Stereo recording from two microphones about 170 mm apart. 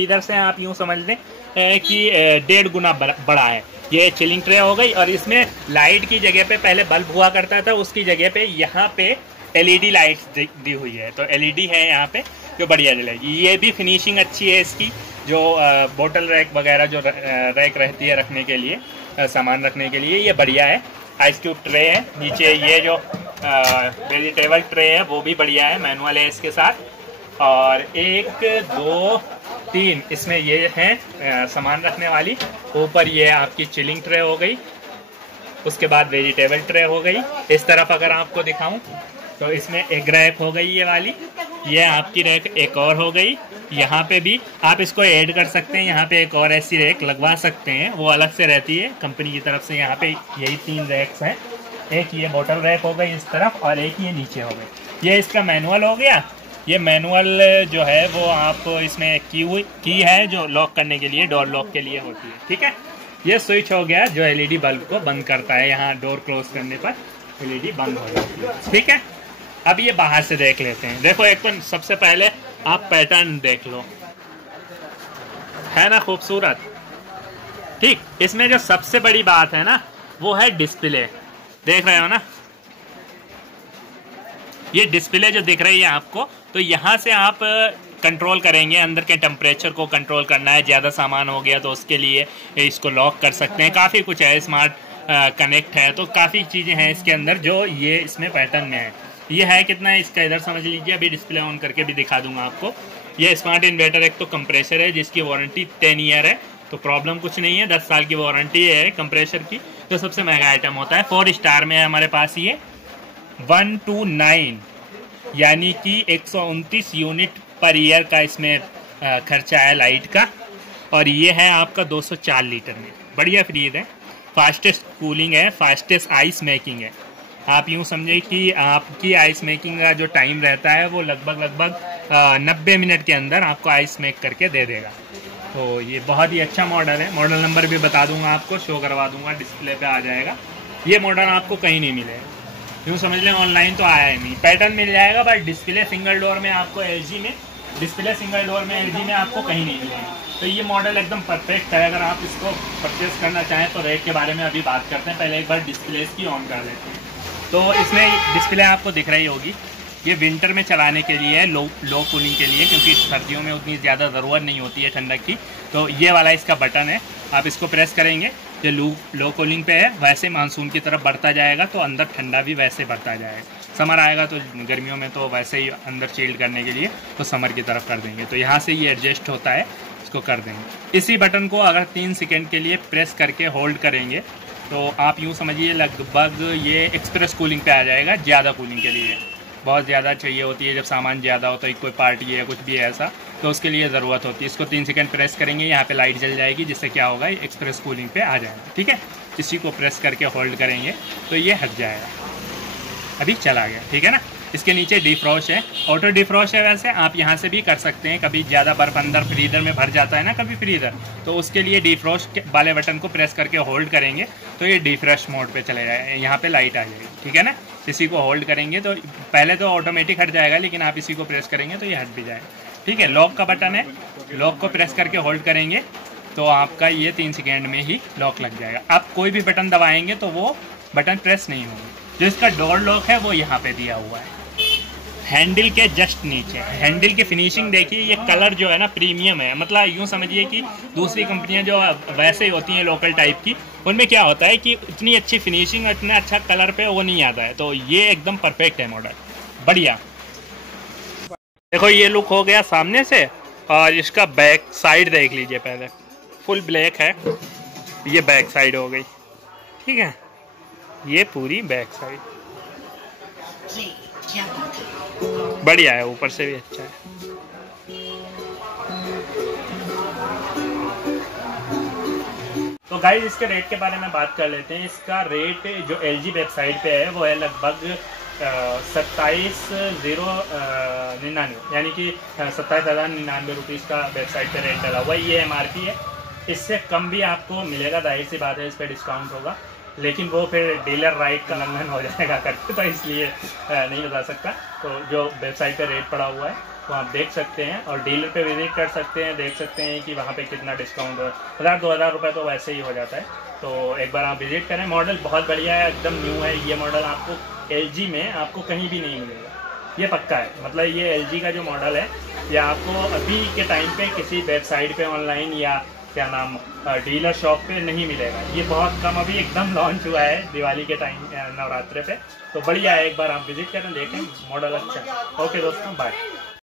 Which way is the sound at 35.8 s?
70° right (ahead or behind).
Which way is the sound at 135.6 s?
80° right.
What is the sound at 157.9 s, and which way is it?
Speech, 70° right (ahead or behind).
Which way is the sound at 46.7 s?
65° right (ahead or behind).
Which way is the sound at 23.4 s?
40° right (ahead or behind).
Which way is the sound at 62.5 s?
65° right (ahead or behind).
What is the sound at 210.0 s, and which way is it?
Speech, 70° right (ahead or behind).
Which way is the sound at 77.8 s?
35° right (ahead or behind).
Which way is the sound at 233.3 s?
85° right.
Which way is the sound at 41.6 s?
45° right (ahead or behind).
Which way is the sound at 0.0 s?
25° right (ahead or behind).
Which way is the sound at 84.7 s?
35° right (ahead or behind).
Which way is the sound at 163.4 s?
85° right.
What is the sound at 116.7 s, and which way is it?
A man's voice, 50° right (ahead or behind).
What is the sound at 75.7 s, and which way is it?
Speech, 35° right (ahead or behind).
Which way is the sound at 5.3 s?
55° right (ahead or behind).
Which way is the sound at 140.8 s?
65° right (ahead or behind).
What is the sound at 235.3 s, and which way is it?
A man's voice, 50° right (ahead or behind).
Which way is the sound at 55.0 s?
50° right (ahead or behind).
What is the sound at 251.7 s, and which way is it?
Speech, 5° left (ahead or behind).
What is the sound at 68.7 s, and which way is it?
Speech, 75° right (ahead or behind).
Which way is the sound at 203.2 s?
75° right (ahead or behind).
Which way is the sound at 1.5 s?
35° right (ahead or behind).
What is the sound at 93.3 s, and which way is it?
A man's voice, 45° right (ahead or behind).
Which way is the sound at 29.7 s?
85° right.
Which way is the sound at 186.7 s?
80° right.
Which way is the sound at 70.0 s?
60° right (ahead or behind).